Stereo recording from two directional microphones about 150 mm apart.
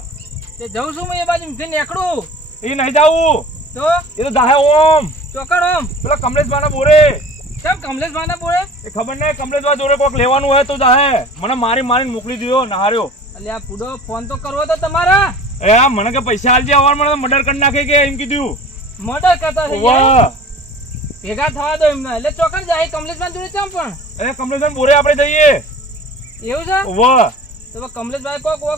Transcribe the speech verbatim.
તે જઉં છું હું એ બાજુ ફેર નીકળું. એ નહીં જાવું તો એ તો જાહે ઓમ ચોકડ ઓમ પેલા કમલેશભાઈ ના બોરે. કેમ કમલેશભાઈ ના બોરે? એ ખબર નહીં કમલેશભાઈ જોડે કોક લેવાનું હોય તો જાહે. મને મારી મારીને મોકલી દીધો નહાર્યો. એટલે આ પૂડો ફોન તો કરવો તો તમારા. એ આ મને કે પૈસા આલજે અવાર મને મર્ડર કરી નાખે કે એમ કીધું. મર્ડર કરતા થઈ ગયા ભેગા થવા દો એમને. એટલે ચોકડ જાય કમલેશભાઈ જોડે ચમ પણ. એ કમલેશભાઈ બોરે આપણે જઈએ એવું છે? વાહ તો કમલેશભાઈ કોક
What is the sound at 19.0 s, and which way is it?
Speech, 10° left (ahead or behind).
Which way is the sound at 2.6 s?
50° left (ahead or behind).